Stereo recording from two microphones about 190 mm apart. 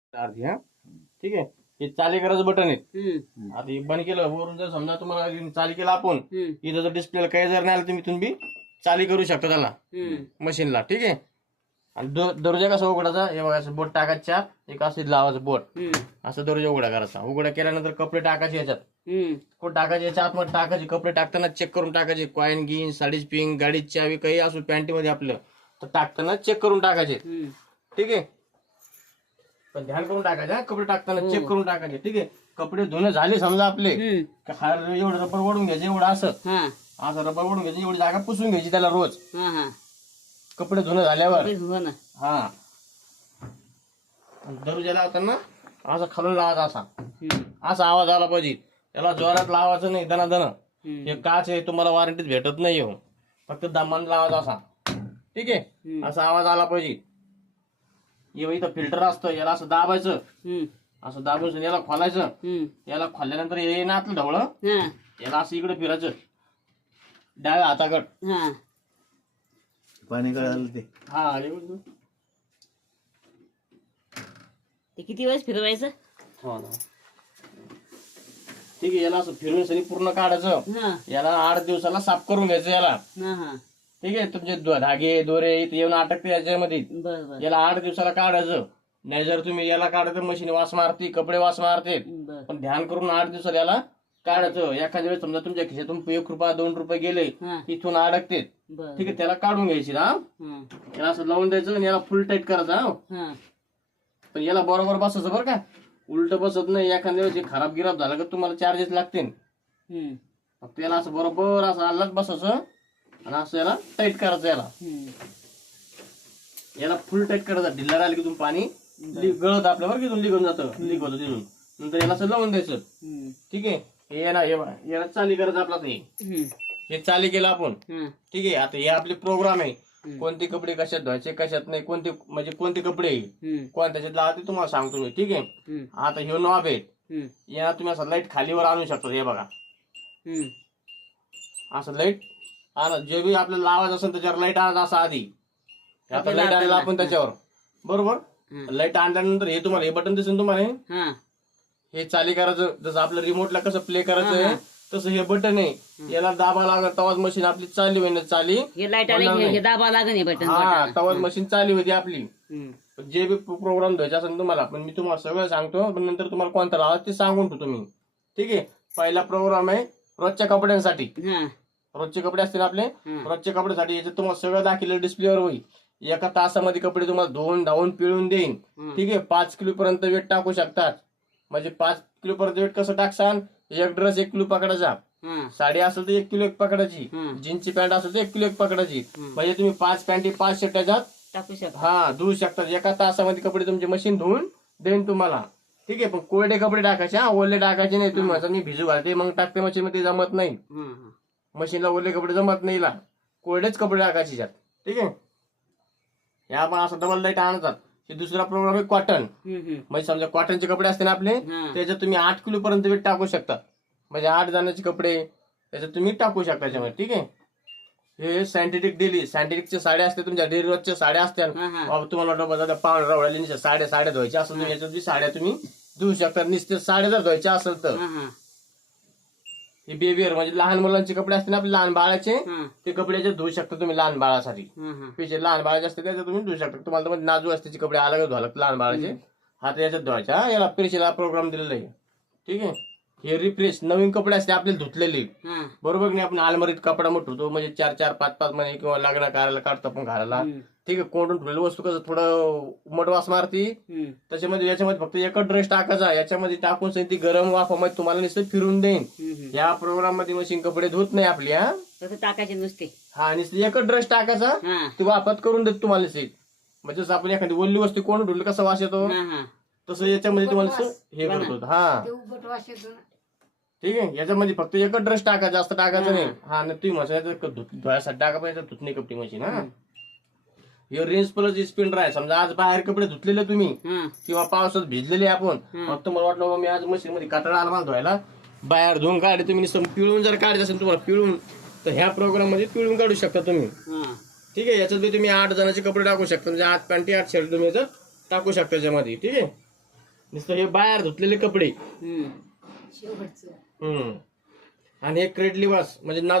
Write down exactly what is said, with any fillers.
आधी हा ठीक आहे. हे चाली करायचं बटन आहे. आता हे बंद केलं वरून जर समजा तुम्हाला चाली केलं आपण इथं जर डिस्प्लेला काही जर नाही आलं तुम्ही तुम्ही चाली करू शकता त्याला मशीनला. ठीक आहे. आणि दरवाजा कसा उघडायचा हे बघा असं बोट टाकायच्या एक असं लावायचं बोट असं दरवाजा उघडा करायचा. उघडा केल्यानंतर कपडे टाकायचे याच्यात कोण टाकायचे याच्या आतमध्ये टाकायचे. कपडे टाकताना चेक करून टाकायचे. कॉइन गिन साडीच पिंग गाडीची चावी काही असू पॅन्टीमध्ये आपलं तर टाकताना चेक करून टाकायचे. ठीक आहे. पण ध्यान करून टाकायचे कपडे टाकताना चेक करून टाकायचे. ठीक आहे. कपडे धुणे झाले समजा आपले एवढं रबर ओढून घ्यायचं एवढं असं असं रबर ओढून घ्यायचं एवढी जागा पुसून घ्यायची त्याला रोज कपडे धुणं झाल्यावर. हा दरवाजा लावताना असं खालून लावायचा असा असा आवाज आला पाहिजे. त्याला जोरात लावायचं नाही दना दना. हे काच आहे तुम्हाला वॉरंटीत भेटत नाही हो फक्त दमान लावायचा असा. ठीक आहे. असा आवाज आला पाहिजे. इथं फिल्टर असतं याला असं दाबायचं असं दाबून याला खोलायचं. याला खोलल्यानंतर हे ना आतलं ढवळं याला असं इकडे फिरायचं डाव्या हाताकड पाणी कळालं ते. हा ते किती वेळेस फिरवायचं. हो ना. ठीक आहे. याला असं फिरून सरी पूर्ण काढायचं. याला आठ दिवसाला साफ करून घ्यायचं याला. ठीक आहे. तुमचे धागे दोरे इथे येऊन अटकते याच्यामध्ये याला आठ दिवसाला काढायचं. नाही जर तुम्ही याला काढायचं मशीन वास मारते कपडे वास मारते पण ध्यान करून आठ दिवसाला याला काढायचं. एखाद्या वेळेस समजा तुमच्या खिशातून एक रुपया दोन रुपये गेले तिथून अडकते. ठीक आहे. त्याला काढून घ्यायची ना याला असं लावून द्यायचं आणि याला फुल टाईट करायचं. पण याला बरोबर बसायचं बरं का उलट बसत नाही. एखाद्या वेळेस खराब गिराब झालं का तुम्हाला चार्जेस लागतील. फक्त याला असं बरोबर असं आलाच बसायचं आणि असं याला टाईट करायचं. याला याला फुल टाईट करायचं. ढिल्ला राहिलं की तुम्ही पाणी गळत आपल्या बरं की तुम्ही लिगून जातं लीक होतं तिथून नंतर याला असं लावून द्यायचं. ठीक आहे. हे याला याला चाली करायचं आपला हे चाली केलं आपण. ठीक आहे. आता हे आपले प्रोग्राम आहे कोणते कपडे कशात धुवायचे कशात नाही कोणते म्हणजे कोणते कपडे कोण त्याच्यात लावते तुम्हाला सांगतो मी. ठीक आहे. आता हे नॉब आहे या तुम्ही असं लाईट खालीवर आणू शकता. हे बघा असं लाईट आणा जे बी आपल्याला लावायचं असेल त्याच्यावर लाईट आणायचं असं आधी आता लाईट आणायला आपण त्याच्यावर बरोबर. लाईट आणल्यानंतर हे तुम्हाला हे बटन दिसेल तुम्हाला हे चाली करायचं. जसं आपलं रिमोटला कसं प्ले करायचं तसं हे बटन आहे याला दाबा लागत तवाच मशीन आपली चालली होईल. चाली लाईट दाबा लागेल हा तवाच मशीन चालली होती आपली. जे बी प्रोग्राम द्यायचा असेल तुम्हाला पण मी तुम्हाला सगळं सांगतो, पण नंतर तुम्हाला कोणता लावा ते सांगून ठेवतो मी. ठीक आहे. पहिला प्रोग्राम आहे रोजच्या कपड्यांसाठी. रोजचे कपडे असतील आपले, रोजच्या कपड्यासाठी याच्यात तुम्हाला सगळं दाखवलं डिस्प्लेवर होईल. एका तासामध्ये कपडे तुम्हाला धुवून धावून पिळून देईन. ठीक आहे. पाच किलो पर्यंत वेट टाकू शकतात. म्हणजे पाच किलो पर्यंत वेट कसं टाकसान, एक ड्रेस एक किलो पकडायचा, साडी असेल तर एक किलो एक पकडायची, जीन्सची पॅन्ट असेल तर एक किलो एक पकडायची. म्हणजे तुम्ही पाच पॅन्टी पाच शर्ट त्याच्यात टाकू शकता. हा धुवू शकतात. एका तासामध्ये कपडे तुमचे मशीन धुवून देईन तुम्हाला. ठीक आहे. पण कोरडे कपडे टाकायचे, हा ओले टाकायचे नाही. तुम्ही म्हणता मी भिजू घालते मग टाकते मशीन मध्ये, जमत नाही. मशीनला ओले कपडे जमत नाही, ला कोरडेच कपडे टाकायचे त्यात. ठीक आहे. ह्या आपण असं डबल लाईट आणतात. दुसरा प्रोग्राम आहे कॉटन. म्हणजे समजा कॉटनचे कपडे असते ना आपले, त्याच्यात तुम्ही आठ किलो पर्यंत वेट टाकू शकता. म्हणजे आठ जणांचे कपडे त्याच्यात तुम्ही टाकू शकता त्याच्यामध्ये. ठीक आहे. हे सायंटिफिक डेली सायंटिफिकच्या साड्या असते, तुमच्या डेली रोजच्या साड्या असत्या. तुम्हाला वाटतं पाहुणे रावळ्या साड्या साड्या धुवायच्या असेल तर याच्यात साड्या तुम्ही धुवू शकता. नुसते साड्या जर धुवायच्या असेल तर. हे बेबीवर म्हणजे लहान मुलांचे कपडे असते ना आपले, लहान बाळाचे, ते कपडे धुवू शकता तुम्ही लहान बाळासाठी. पिछे लहान बाळाचे असते त्याच्यात तुम्ही धुवू शकता. तुम्हाला तर नाजूक असते त्याचे कपडे अलग धुवा लागतात लहान बाळाचे, हात याच्यात धुवायच्या. याला पेशीला प्रोग्राम दिलेला आहे. ठीक आहे. हे रिफ्रेश नवीन कपडे असते आपल्याला धुतलेले, बरोबर नाही. आपण अलमारीत कपडा मोठवतो म्हणजे चार चार पाच पाच महिने किंवा लग्न करायला काढतो आपण घालायला. ठीक आहे. कोंडून ठेवलेली वस्तू कसं थोडं उमटवास मारती, त्याच्यामध्ये याच्यामध्ये फक्त एकच ड्रेस टाकायचा, याच्यामध्ये टाकून ती गरम वाफामध्ये तुम्हाला नुसतं फिरून देईन. या प्रोग्राम मध्ये मशीन कपडे धुत नाही आपली. हा टाकायचे नुसते. हा नुसते एकच ड्रेस टाकायचा, ती वाफत करून देत तुम्हाला सीट. म्हणजे जसं आपण एखादी ओली वस्तू कोंडून ठेवली कसं वास येतो, तसं याच्यामध्ये तुम्हाला हे करतो. हा ठीक आहे. याच्यामध्ये फक्त एकच ड्रेस टाकायचा, जास्त टाकायचं नाही. हा तुम्ही मसाला धुवायसाठी टाका पाहिजे, धुत नाही कपडे मशीन. हा हे रेंज प्लस स्पिनर आहे. समजा आज बाहेर कपडे धुतलेले तुम्ही किंवा पावसात भिजलेले आपण, मग तुम्हाला वाटलं मी आज मशीन मध्ये काटाळा आला मला धुवायला, बाहेर धुवून काढले तुम्ही. पिळून जर काढायचं असेल तुम्हाला पिळून, तर ह्या प्रोग्राम मध्ये पिळून काढू शकता तुम्ही. ठीक आहे. याच्यात तुम्ही आठ जणांचे कपडे टाकू शकता. म्हणजे आठ पॅन्टी आठ शर्ट तुम्ही याच्यात टाकू शकता याच्यामध्ये. ठीक आहे. नुसतं हे बाहेर धुतलेले कपडे. हम्म आणि हे क्रेडली वास म्हणजे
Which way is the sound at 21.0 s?
45° right (ahead or behind).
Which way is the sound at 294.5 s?
60° right (ahead or behind).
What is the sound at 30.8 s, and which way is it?
Speech, 25° right (ahead or behind).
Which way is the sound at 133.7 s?
25° right (ahead or behind).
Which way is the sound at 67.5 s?
25° right (ahead or behind).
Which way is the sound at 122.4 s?
20° right (ahead or behind).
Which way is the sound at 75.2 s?
35° left (ahead or behind).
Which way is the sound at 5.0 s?
30° right (ahead or behind).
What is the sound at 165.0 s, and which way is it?
Speech, 25° right (ahead or behind).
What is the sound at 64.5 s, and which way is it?
Speech, 45° left (ahead or behind).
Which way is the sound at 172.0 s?
25° right (ahead or behind).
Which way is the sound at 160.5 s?
20° right (ahead or behind).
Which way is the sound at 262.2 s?
55° left (ahead or behind).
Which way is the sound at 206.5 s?
20° right (ahead or behind).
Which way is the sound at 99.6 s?
20° right (ahead or behind).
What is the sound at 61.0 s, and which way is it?
Speech, 20° right (ahead or behind).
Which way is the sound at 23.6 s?
60° right (ahead or behind).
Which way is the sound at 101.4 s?
20° right (ahead or behind).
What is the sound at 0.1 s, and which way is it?
Speech, 55° right (ahead or behind).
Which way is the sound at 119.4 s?
20° right (ahead or behind).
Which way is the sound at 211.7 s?
20° right (ahead or behind).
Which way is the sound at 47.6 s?
20° right (ahead or behind).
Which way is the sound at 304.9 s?
55° right (ahead or behind).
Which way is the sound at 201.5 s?
20° right (ahead or behind).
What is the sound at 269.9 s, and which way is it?
Speech, 25° right (ahead or behind).